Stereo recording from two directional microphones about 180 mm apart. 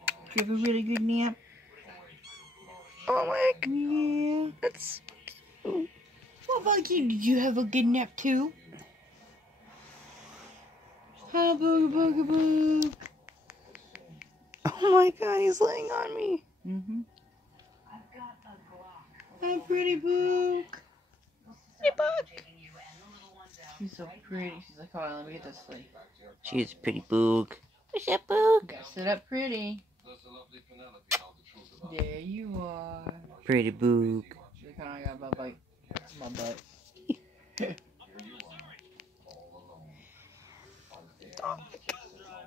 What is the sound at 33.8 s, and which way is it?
Speech, 40° right (ahead or behind).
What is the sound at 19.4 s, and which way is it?
Speech, 45° right (ahead or behind).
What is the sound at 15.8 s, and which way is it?
Speech, 10° right (ahead or behind).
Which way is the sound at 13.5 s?
5° right (ahead or behind).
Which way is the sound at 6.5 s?
50° right (ahead or behind).